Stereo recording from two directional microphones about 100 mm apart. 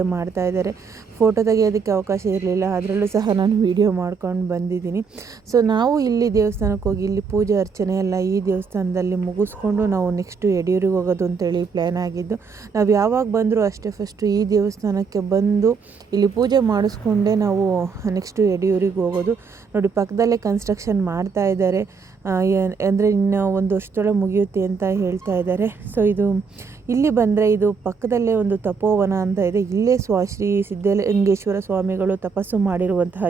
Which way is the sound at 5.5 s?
40° right (ahead or behind).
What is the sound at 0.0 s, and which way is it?
A woman's voice, 25° right (ahead or behind).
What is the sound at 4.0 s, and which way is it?
A woman's voice, 30° right (ahead or behind).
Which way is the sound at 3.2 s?
45° right (ahead or behind).